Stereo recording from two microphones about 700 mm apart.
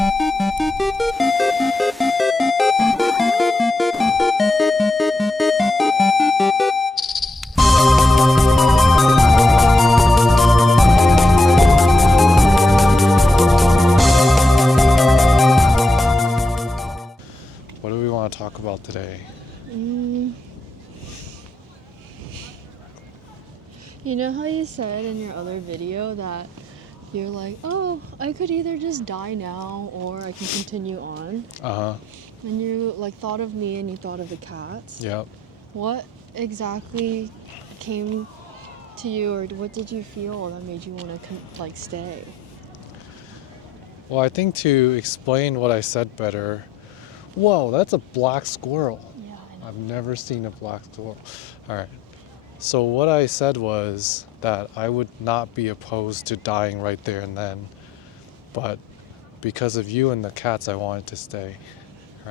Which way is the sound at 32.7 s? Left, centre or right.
Right.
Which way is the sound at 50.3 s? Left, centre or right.
Left.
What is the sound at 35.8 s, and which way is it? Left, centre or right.
Speech, right.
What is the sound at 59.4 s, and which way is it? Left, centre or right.
Speech, left.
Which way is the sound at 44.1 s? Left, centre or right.
Left.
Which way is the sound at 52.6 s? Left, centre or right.
Left.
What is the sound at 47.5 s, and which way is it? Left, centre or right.
Speech, left.